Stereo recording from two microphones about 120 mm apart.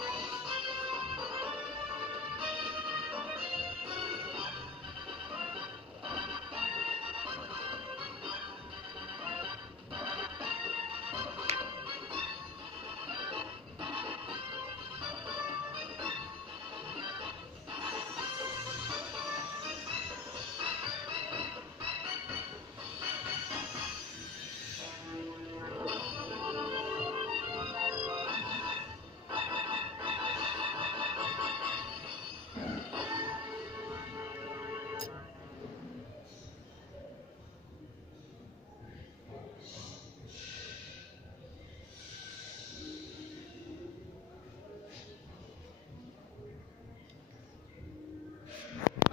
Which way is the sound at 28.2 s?
45° right (ahead or behind).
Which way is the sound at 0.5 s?
45° right (ahead or behind).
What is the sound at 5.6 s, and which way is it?
Music, 45° right (ahead or behind).